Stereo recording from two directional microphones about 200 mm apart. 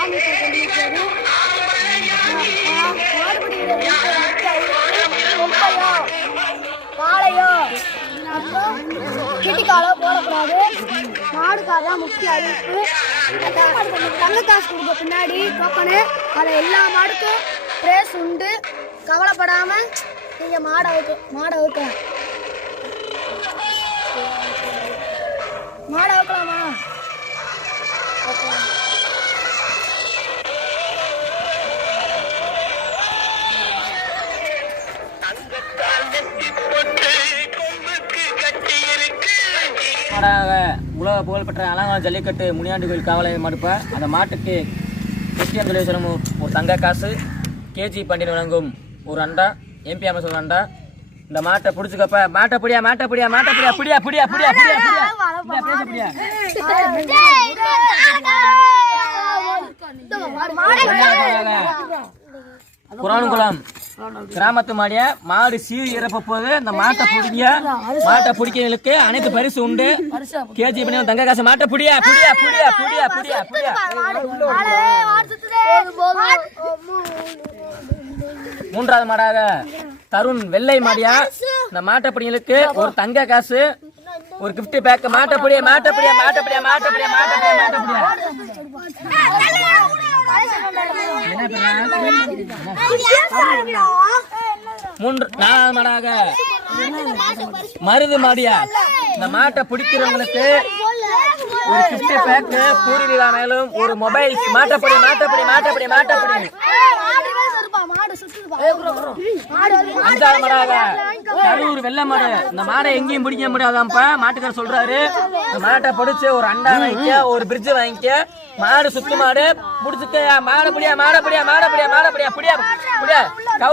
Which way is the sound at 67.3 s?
15° left (ahead or behind).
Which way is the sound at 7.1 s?
5° left (ahead or behind).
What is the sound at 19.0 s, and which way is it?
Speech, 50° left (ahead or behind).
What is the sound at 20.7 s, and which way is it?
A child's voice, 50° left (ahead or behind).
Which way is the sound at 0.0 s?
40° left (ahead or behind).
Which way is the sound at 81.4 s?
35° left (ahead or behind).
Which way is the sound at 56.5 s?
20° right (ahead or behind).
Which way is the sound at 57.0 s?
5° left (ahead or behind).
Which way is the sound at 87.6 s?
20° right (ahead or behind).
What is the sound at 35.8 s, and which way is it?
Music, 50° left (ahead or behind).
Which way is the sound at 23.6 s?
25° left (ahead or behind).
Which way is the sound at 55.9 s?
40° right (ahead or behind).